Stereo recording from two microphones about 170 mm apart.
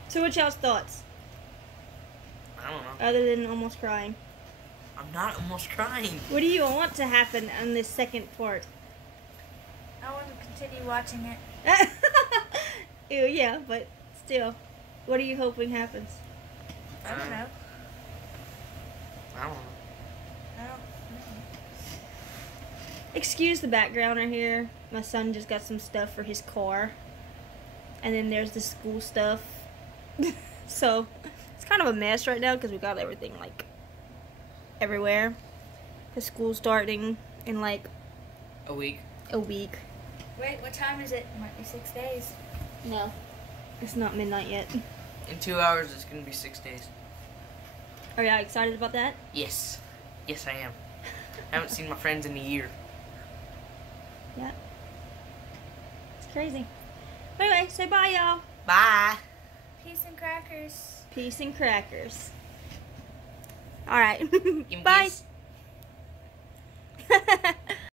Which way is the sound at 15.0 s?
40° right (ahead or behind).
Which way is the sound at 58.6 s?
Centre (ahead or behind).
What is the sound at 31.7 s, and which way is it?
Speech, 10° right (ahead or behind).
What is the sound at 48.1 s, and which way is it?
A woman's voice, 45° right (ahead or behind).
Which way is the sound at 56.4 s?
45° right (ahead or behind).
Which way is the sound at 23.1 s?
40° right (ahead or behind).